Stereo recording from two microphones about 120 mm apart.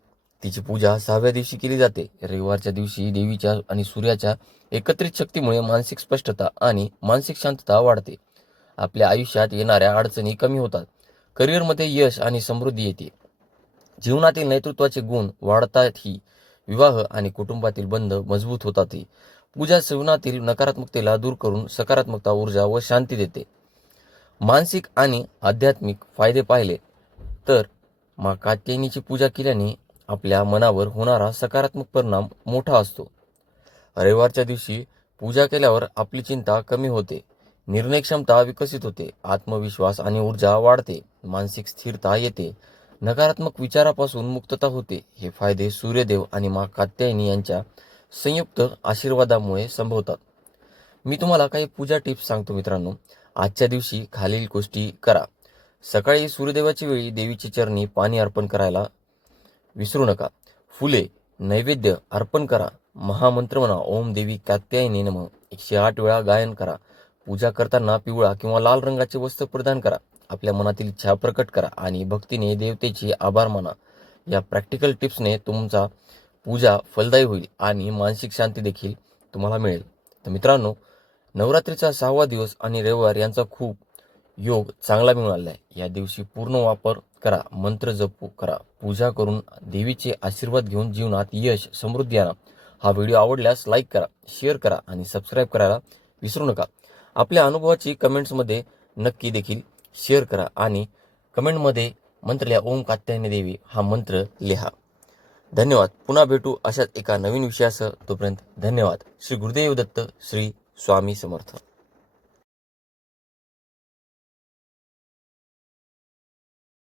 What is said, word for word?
तिची पूजा सहाव्या दिवशी केली जाते. रविवारच्या दिवशी देवीच्या आणि सूर्याच्या एकत्रित शक्तीमुळे मानसिक स्पष्टता आणि मानसिक शांतता वाढते. आपल्या आयुष्यात येणाऱ्या अडचणी कमी होतात. करिअरमध्ये यश आणि समृद्धी येते. जीवनातील नेतृत्वाचे गुण वाढतातही. विवाह आणि कुटुंबातील बंध मजबूत होतातही. पूजा जीवनातील नकारात्मकतेला दूर करून सकारात्मकता, ऊर्जा व शांती देते. मानसिक आणि आध्यात्मिक फायदे पाहिले तर माँ कात्यायनीची पूजा केल्याने आपल्या मनावर होणारा सकारात्मक परिणाम मोठा असतो. रविवारच्या दिवशी पूजा केल्यावर आपली चिंता कमी होते. निर्णय क्षमता विकसित होते. आत्मविश्वास आणि ऊर्जा वाढते. मानसिक स्थिरता येते. नकारात्मक विचारापासून मुक्तता होते. हे फायदे सूर्यदेव आणि माँ कात्यायनी यांच्या संयुक्त आशीर्वादामुळे संभवतात. मी तुम्हाला काही पूजा टिप्स सांगतो मित्रांनो. आजच्या दिवशी खालील गोष्टी करा. सकाळी सूर्यदेवाच्या वेळी देवीची चरणी पाणी अर्पण करायला विसरू नका. फुले नैवेद्य अर्पण करा. महामंत्र म्हणा, ओम देवी कात्यायनी नमः एकशे आठ वेळा गायन करा. पूजा करताना पिवळा किंवा लाल रंगाचे वस्त्र परिधान करा. आपल्या मनातील इच्छा प्रकट करा आणि भक्तीने देवतेचे आभार माना. या प्रॅक्टिकल टिप्सने तुमचा पूजा फलदायी होईल आणि मानसिक शांती देखील तुम्हाला मिळेल. तर मित्रांनो, नवरात्रीचा सहावा दिवस आणि रविवार यांचा खूप योग चांगला मिळाला आहे. या दिवशी पूर्ण वापर करा. मंत्र जप करा. पूजा करून देवीचे आशीर्वाद घेऊन जीवनात यश समृद्धी आणा. हा व्हिडिओ आवडल्यास लाईक करा, शेअर करा आणि सबस्क्राईब करायला विसरू नका. आपल्या अनुभवाची कमेंट्समध्ये नक्की देखील शेअर करा आणि कमेंटमध्ये मंत्र लिहा, ओम कात्यायनी देवी हा मंत्र लिहा. धन्यवाद. पुन्हा भेटू अशाच एका नवीन विषयासह. तोपर्यंत धन्यवाद. श्री गुरुदेव दत्त. श्री स्वामी समर्थ.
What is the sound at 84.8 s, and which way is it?
Speech, 35° left (ahead or behind).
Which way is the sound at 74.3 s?
35° left (ahead or behind).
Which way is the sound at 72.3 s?
40° right (ahead or behind).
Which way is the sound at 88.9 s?
35° left (ahead or behind).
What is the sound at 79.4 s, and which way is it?
Speech, 30° left (ahead or behind).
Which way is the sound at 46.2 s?
15° left (ahead or behind).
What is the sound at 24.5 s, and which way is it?
Speech, 35° left (ahead or behind).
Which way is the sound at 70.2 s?
35° left (ahead or behind).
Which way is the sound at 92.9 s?
35° left (ahead or behind).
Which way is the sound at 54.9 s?
35° left (ahead or behind).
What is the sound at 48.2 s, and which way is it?
Speech, 40° left (ahead or behind).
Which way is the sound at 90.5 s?
40° left (ahead or behind).